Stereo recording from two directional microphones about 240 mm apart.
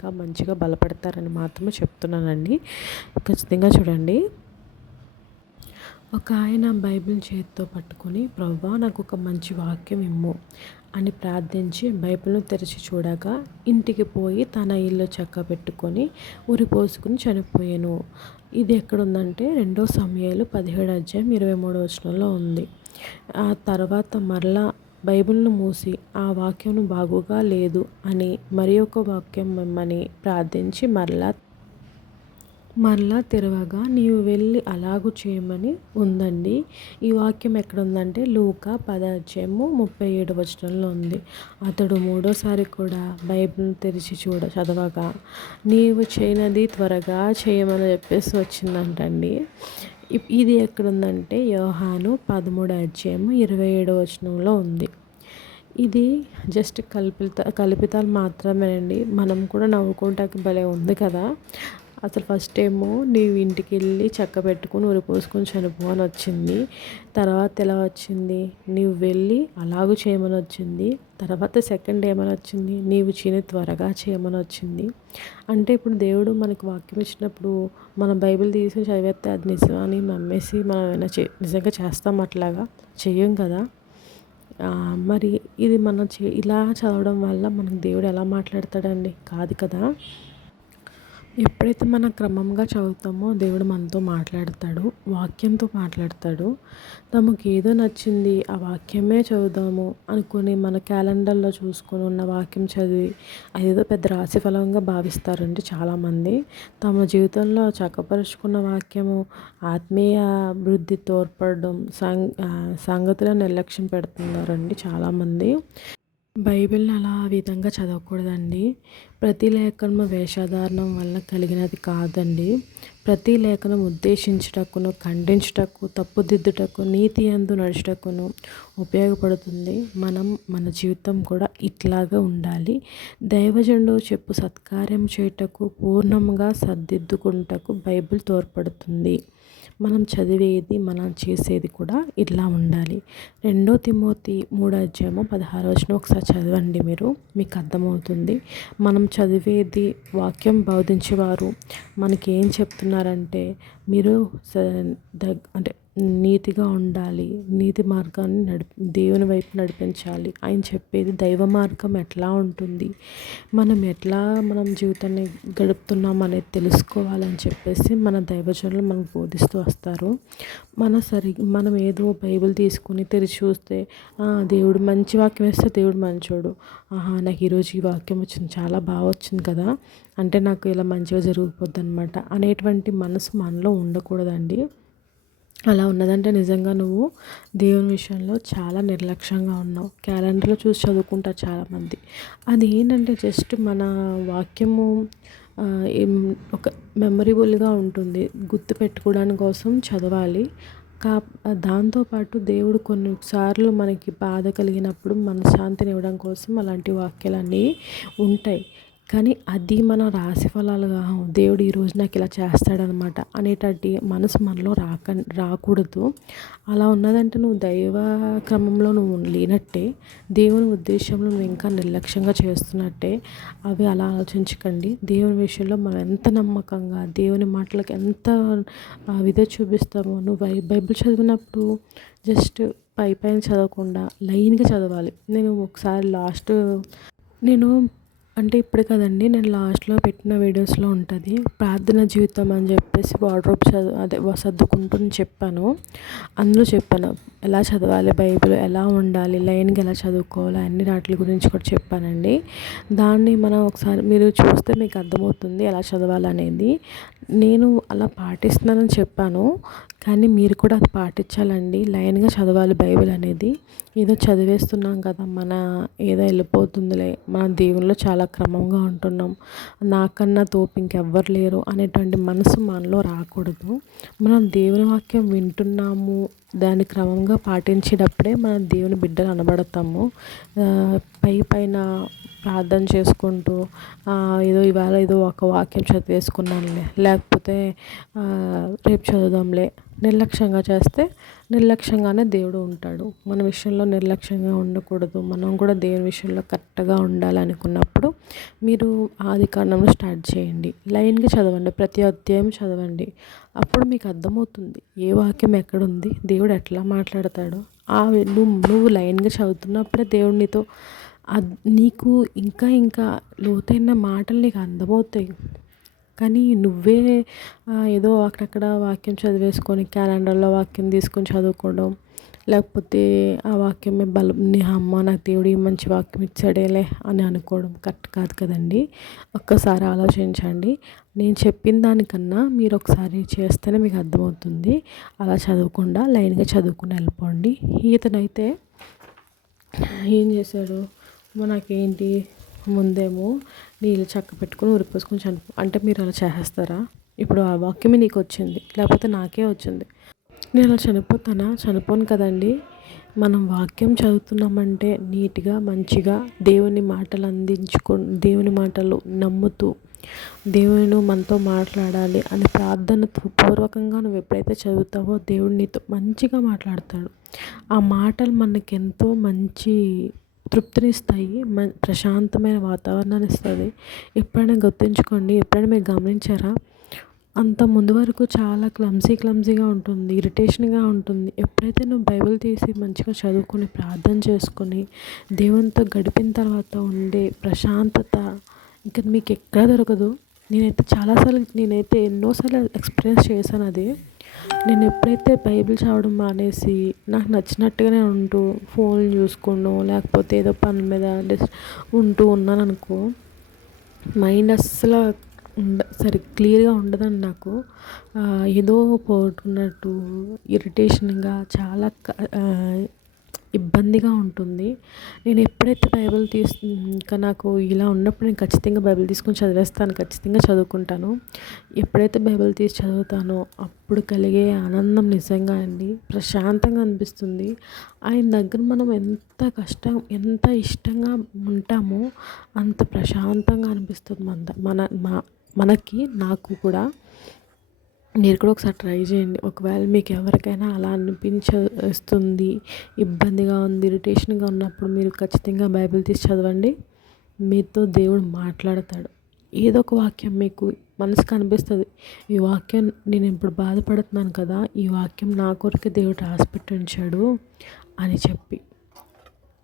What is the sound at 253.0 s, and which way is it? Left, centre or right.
Speech, left.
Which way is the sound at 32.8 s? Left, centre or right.
Left.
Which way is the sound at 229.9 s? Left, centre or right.
Left.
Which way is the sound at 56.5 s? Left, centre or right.
Left.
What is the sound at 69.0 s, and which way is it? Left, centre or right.
A woman's voice, left.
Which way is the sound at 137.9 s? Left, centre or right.
Left.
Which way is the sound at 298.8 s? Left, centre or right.
Left.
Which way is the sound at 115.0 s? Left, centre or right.
Left.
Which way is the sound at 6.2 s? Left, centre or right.
Left.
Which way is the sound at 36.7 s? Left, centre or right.
Left.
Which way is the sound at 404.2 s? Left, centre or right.
Left.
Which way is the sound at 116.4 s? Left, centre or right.
Left.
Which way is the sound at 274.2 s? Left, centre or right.
Left.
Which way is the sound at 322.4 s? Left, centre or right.
Left.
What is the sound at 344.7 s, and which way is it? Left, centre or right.
Speech, left.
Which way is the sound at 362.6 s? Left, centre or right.
Left.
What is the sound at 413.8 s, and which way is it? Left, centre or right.
Speech, left.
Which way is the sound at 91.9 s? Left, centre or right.
Left.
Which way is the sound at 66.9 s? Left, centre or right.
Left.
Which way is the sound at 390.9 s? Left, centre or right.
Left.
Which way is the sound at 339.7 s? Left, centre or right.
Left.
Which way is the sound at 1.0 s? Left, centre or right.
Left.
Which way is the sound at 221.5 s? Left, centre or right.
Left.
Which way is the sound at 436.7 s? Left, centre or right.
Left.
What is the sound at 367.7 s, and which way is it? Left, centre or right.
A woman's voice, left.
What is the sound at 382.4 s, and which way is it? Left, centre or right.
A woman's voice, left.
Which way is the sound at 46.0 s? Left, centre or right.
Left.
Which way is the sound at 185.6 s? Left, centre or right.
Left.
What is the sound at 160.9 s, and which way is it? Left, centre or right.
A woman's voice, left.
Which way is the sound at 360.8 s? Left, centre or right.
Left.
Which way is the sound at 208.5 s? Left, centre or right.
Left.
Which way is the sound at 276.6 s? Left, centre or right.
Left.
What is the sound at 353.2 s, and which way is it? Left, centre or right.
Speech, left.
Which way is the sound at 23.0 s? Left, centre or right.
Left.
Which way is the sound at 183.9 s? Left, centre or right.
Left.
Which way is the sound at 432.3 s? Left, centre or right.
Left.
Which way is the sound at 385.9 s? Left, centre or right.
Left.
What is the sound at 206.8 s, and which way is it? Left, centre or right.
A woman's voice, left.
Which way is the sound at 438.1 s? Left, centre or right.
Left.